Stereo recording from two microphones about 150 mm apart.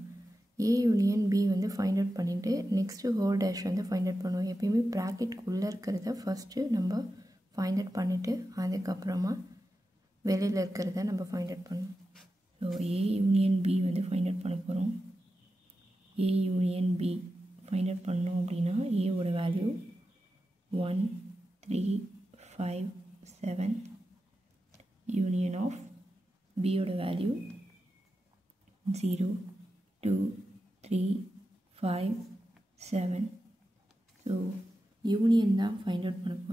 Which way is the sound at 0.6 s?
20° right (ahead or behind).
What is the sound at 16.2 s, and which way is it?
Speech, 40° right (ahead or behind).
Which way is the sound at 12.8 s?
45° right (ahead or behind).